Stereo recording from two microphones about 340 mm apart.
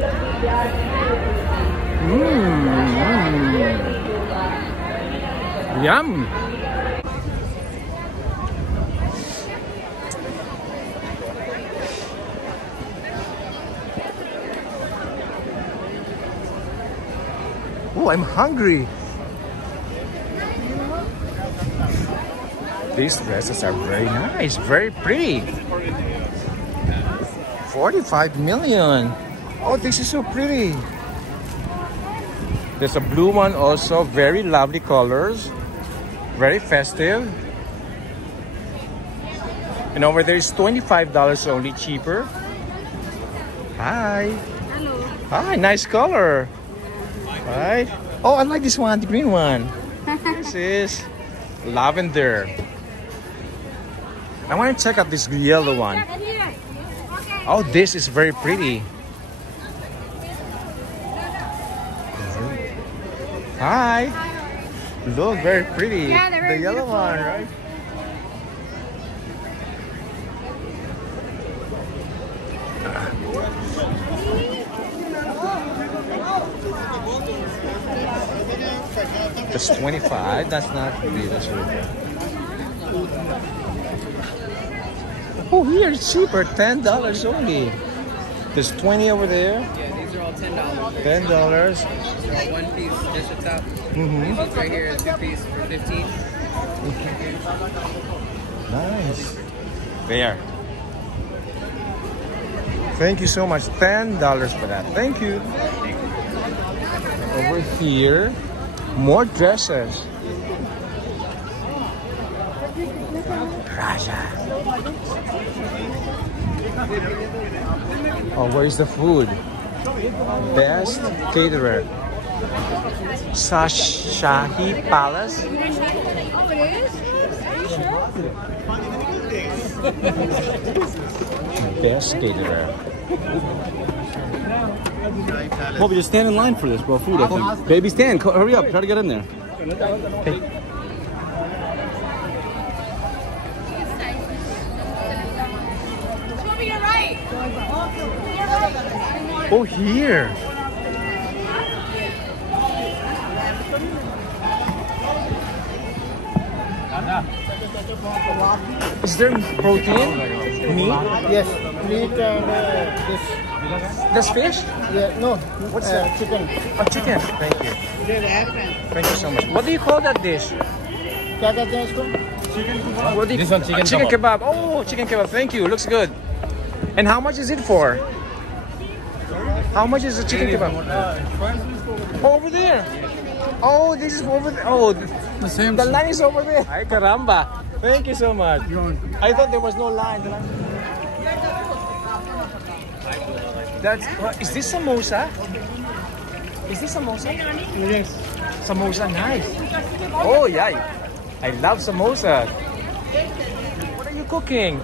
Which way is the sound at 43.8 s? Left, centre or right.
Centre.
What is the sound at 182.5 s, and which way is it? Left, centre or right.
A man's voice, centre.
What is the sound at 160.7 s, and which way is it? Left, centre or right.
Speech, centre.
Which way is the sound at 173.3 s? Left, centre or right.
Centre.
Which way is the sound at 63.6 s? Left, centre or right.
Centre.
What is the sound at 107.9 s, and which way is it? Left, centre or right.
Speech, centre.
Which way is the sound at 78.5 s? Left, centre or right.
Left.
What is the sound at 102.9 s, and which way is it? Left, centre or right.
Speech, centre.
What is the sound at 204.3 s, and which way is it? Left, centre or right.
Speech, centre.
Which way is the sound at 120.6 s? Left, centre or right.
Centre.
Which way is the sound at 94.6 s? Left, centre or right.
Right.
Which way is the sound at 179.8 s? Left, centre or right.
Centre.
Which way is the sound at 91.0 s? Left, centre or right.
Centre.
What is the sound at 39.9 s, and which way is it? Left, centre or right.
Speech, centre.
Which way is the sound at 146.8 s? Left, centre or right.
Right.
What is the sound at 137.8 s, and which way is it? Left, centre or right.
Speech, right.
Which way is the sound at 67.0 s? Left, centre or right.
Centre.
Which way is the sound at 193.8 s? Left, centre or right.
Centre.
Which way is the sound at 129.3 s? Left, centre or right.
Centre.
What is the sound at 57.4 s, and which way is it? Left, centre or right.
Speech, centre.